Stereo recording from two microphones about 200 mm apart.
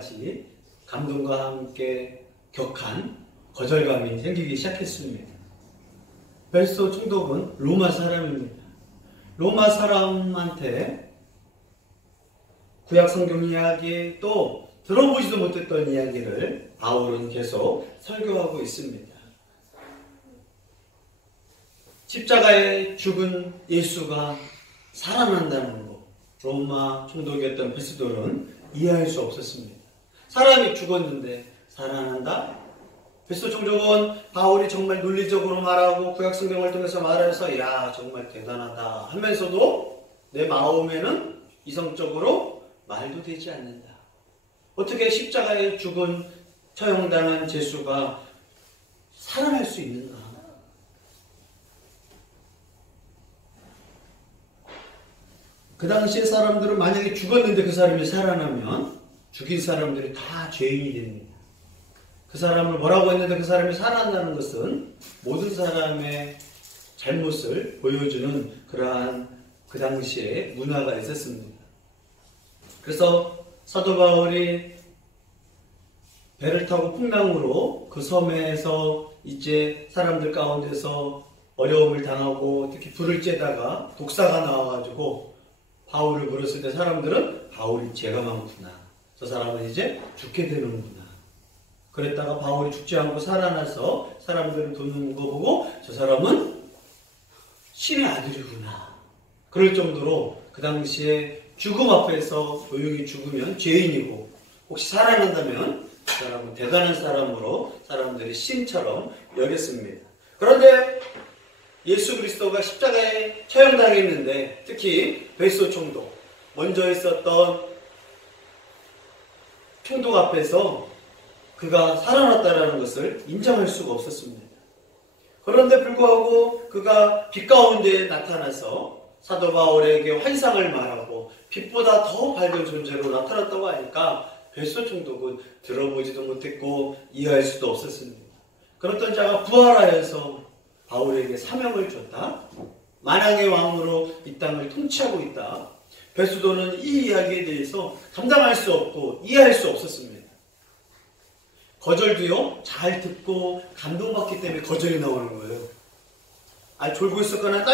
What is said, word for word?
다시 감동과 함께 격한 거절감이 생기기 시작했습니다. 벨소 총독은 로마 사람입니다. 로마 사람한테 구약 성경 이야기 또 들어보지도 못했던 이야기를 바울은 계속 설교하고 있습니다. 십자가에 죽은 예수가 살아난다는 것, 로마 총독이었던 베스도는 이해할 수 없었습니다. 사람이 죽었는데 살아난다? 베스도 총독은 바울이 정말 논리적으로 말하고 구약 성경을 통해서 말해서 야 정말 대단하다 하면서도 내 마음에는 이성적으로 말도 되지 않는다. 어떻게 십자가에 죽은 처형당한 예수가 살아날 수 있는가? 그 당시의 사람들은 만약에 죽었는데 그 사람이 살아나면 죽인 사람들이 다 죄인이 됩니다. 그 사람을 뭐라고 했는데 그 사람이 살아난다는 것은 모든 사람의 잘못을 보여주는 그러한 그 당시에 문화가 있었습니다. 그래서 사도 바울이 배를 타고 풍랑으로 그 섬에서 이제 사람들 가운데서 어려움을 당하고 특히 불을 쬐다가 독사가 나와가지고 바울을 물었을 때 사람들은 바울이 죄가 많구나. 저 사람은 이제 죽게 되는구나. 그랬다가 바울이 죽지 않고 살아나서 사람들은 돈을 묵어보고 저 사람은 신의 아들이구나. 그럴 정도로 그 당시에 죽음 앞에서 조용히 죽으면 죄인이고 혹시 살아난다면 그 사람은 대단한 사람으로 사람들이 신처럼 여겼습니다. 그런데 예수 그리스도가 십자가에 처형당했는데 특히 벨소 총독, 먼저 있었던 총독 앞에서 그가 살아났다는 것을 인정할 수가 없었습니다. 그런데 불구하고 그가 빛 가운데 나타나서 사도 바울에게 환상을 말하고 빛보다 더 밝은 존재로 나타났다고 하니까 벨소 총독은 들어보지도 못했고 이해할 수도 없었습니다. 그렇던 자가 부활하여서 바울에게 사명을 줬다. 만왕의 왕으로 이 땅을 통치하고 있다. 베스도는 이 이야기에 대해서 감당할 수 없고 이해할 수 없었습니다. 거절도요, 잘 듣고 감동받기 때문에 거절이 나오는 거예요. 아, 졸고 있었거나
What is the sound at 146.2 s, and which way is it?
A man's voice, centre (ahead or behind).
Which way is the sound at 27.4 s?
Centre (ahead or behind).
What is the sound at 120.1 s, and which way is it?
A man's voice, centre (ahead or behind).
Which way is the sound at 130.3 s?
15° right (ahead or behind).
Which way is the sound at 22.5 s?
Centre (ahead or behind).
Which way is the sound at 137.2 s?
Centre (ahead or behind).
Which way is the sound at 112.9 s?
Centre (ahead or behind).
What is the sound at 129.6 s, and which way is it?
A man's voice, centre (ahead or behind).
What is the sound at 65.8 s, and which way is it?
A man's voice, centre (ahead or behind).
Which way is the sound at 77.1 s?
Centre (ahead or behind).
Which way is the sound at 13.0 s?
Centre (ahead or behind).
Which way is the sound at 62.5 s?
Centre (ahead or behind).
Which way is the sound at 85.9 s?
Centre (ahead or behind).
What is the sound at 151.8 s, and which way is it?
A man's voice, centre (ahead or behind).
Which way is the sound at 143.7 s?
15° right (ahead or behind).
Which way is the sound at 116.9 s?
15° right (ahead or behind).